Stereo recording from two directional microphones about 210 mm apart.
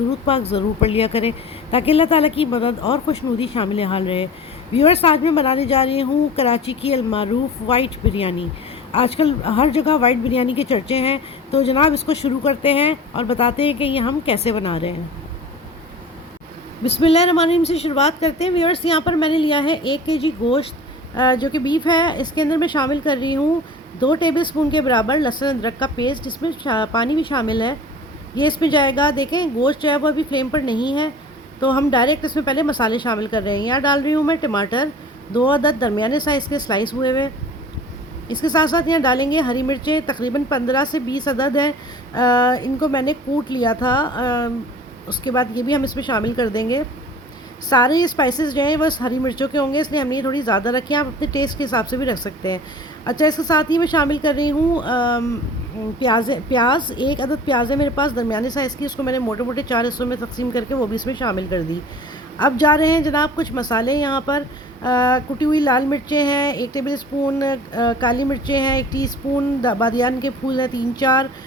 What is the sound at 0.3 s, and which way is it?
A woman's voice, 30° left (ahead or behind).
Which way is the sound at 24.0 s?
20° left (ahead or behind).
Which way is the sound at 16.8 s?
30° left (ahead or behind).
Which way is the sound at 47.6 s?
20° left (ahead or behind).